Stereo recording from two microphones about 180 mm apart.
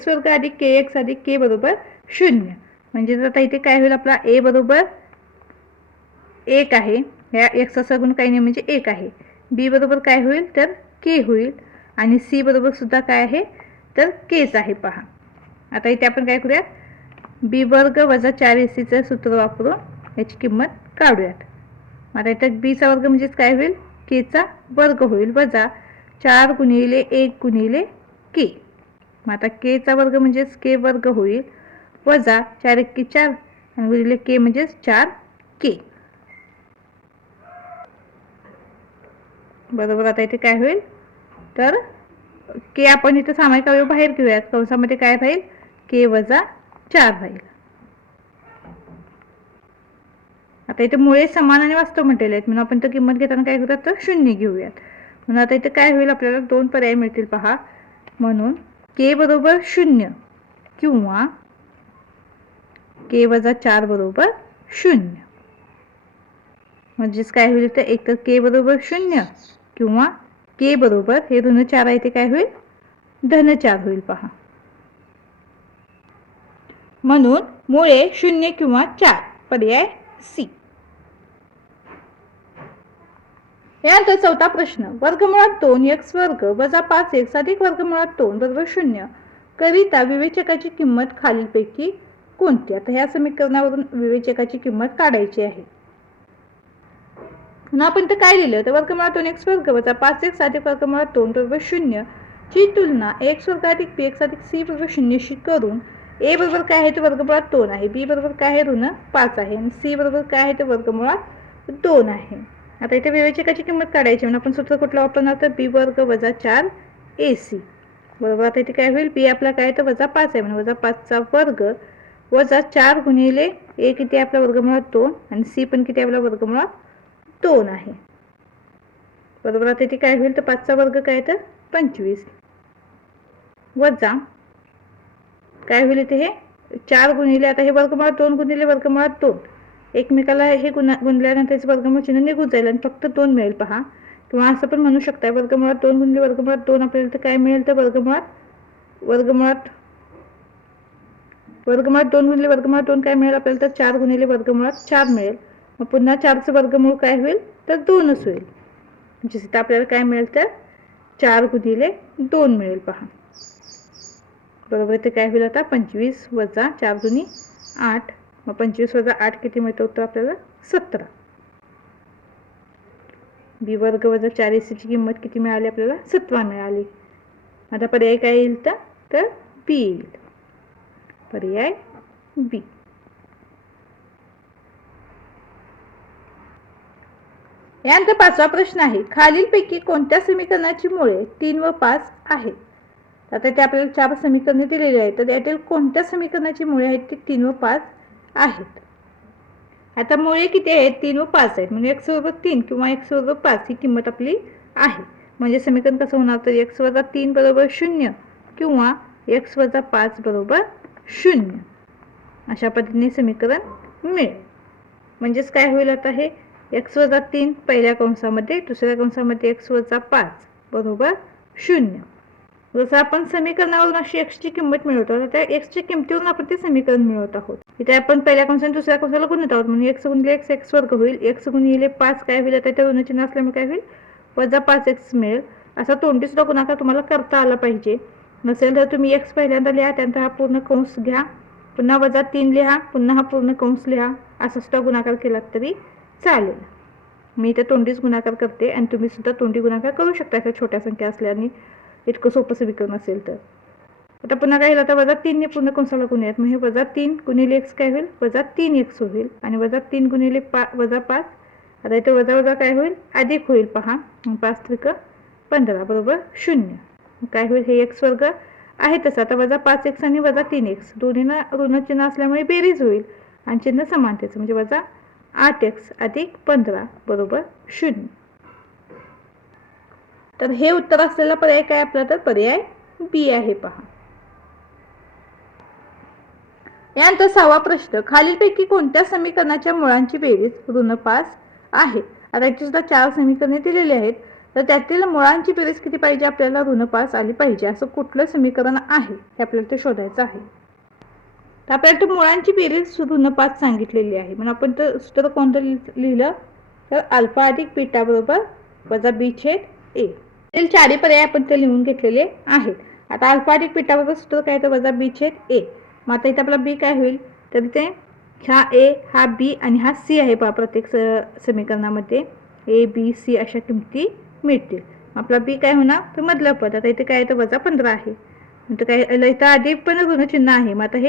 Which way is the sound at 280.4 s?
25° left (ahead or behind).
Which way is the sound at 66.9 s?
55° left (ahead or behind).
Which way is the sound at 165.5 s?
50° left (ahead or behind).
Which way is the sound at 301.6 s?
30° left (ahead or behind).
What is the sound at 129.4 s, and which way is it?
Speech, 50° left (ahead or behind).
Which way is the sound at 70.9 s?
50° left (ahead or behind).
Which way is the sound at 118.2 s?
50° left (ahead or behind).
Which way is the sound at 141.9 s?
50° left (ahead or behind).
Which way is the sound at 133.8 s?
45° left (ahead or behind).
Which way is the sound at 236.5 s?
45° left (ahead or behind).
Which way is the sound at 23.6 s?
55° left (ahead or behind).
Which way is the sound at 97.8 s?
30° left (ahead or behind).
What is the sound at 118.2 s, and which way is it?
Owl, 55° left (ahead or behind).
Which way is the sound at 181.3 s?
45° left (ahead or behind).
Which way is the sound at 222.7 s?
40° left (ahead or behind).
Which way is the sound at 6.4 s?
55° left (ahead or behind).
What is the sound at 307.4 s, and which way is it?
A woman's voice, 30° left (ahead or behind).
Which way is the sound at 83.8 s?
25° left (ahead or behind).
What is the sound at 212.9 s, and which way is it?
A woman's voice, 50° left (ahead or behind).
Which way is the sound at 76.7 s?
35° left (ahead or behind).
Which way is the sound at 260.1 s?
40° left (ahead or behind).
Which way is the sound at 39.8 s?
45° left (ahead or behind).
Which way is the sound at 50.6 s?
45° left (ahead or behind).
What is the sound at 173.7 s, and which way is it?
A woman's voice, 45° left (ahead or behind).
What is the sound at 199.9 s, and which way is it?
A woman's voice, 35° left (ahead or behind).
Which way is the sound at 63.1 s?
50° left (ahead or behind).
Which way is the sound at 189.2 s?
20° left (ahead or behind).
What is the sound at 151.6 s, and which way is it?
A man's voice, 45° left (ahead or behind).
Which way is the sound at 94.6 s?
25° left (ahead or behind).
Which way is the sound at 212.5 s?
50° left (ahead or behind).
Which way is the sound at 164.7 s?
50° left (ahead or behind).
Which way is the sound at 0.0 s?
40° left (ahead or behind).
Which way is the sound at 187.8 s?
20° left (ahead or behind).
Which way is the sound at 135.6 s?
50° left (ahead or behind).